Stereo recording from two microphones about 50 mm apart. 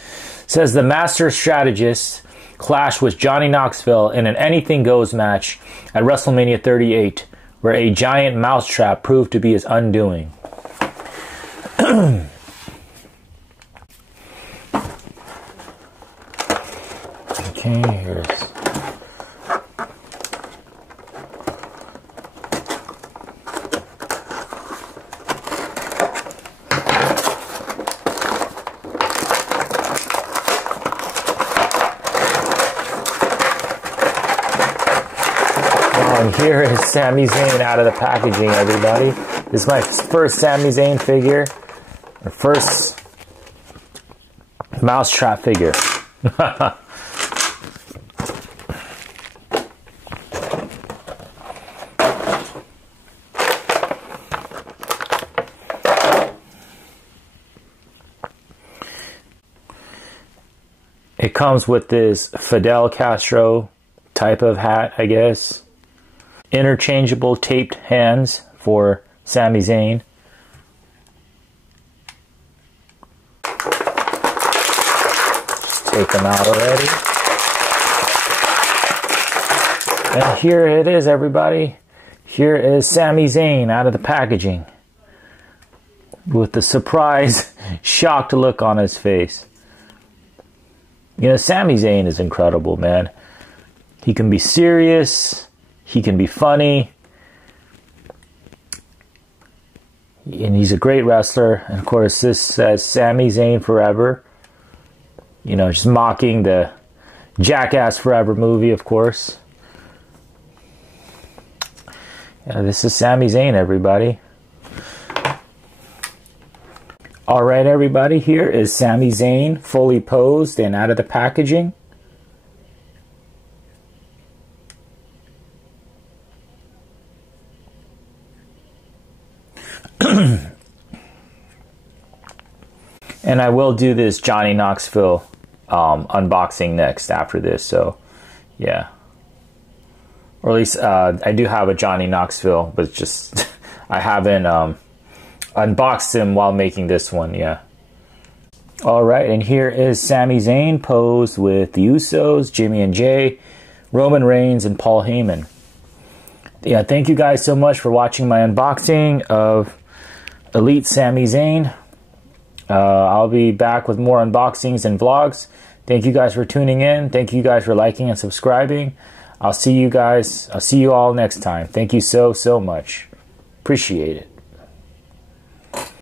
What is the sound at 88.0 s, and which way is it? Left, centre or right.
Speech, right.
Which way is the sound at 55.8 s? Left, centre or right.
Centre.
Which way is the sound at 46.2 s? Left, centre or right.
Right.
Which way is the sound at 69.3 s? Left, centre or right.
Right.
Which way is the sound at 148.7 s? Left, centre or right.
Right.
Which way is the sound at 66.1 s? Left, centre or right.
Right.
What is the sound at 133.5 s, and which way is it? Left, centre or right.
Speech, right.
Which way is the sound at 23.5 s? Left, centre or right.
Centre.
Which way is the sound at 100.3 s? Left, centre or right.
Right.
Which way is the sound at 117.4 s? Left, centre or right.
Right.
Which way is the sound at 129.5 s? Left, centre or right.
Right.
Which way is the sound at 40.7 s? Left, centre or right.
Right.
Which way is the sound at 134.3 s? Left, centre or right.
Right.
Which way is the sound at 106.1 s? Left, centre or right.
Right.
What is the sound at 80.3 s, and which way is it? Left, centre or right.
Speech, right.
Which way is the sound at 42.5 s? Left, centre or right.
Right.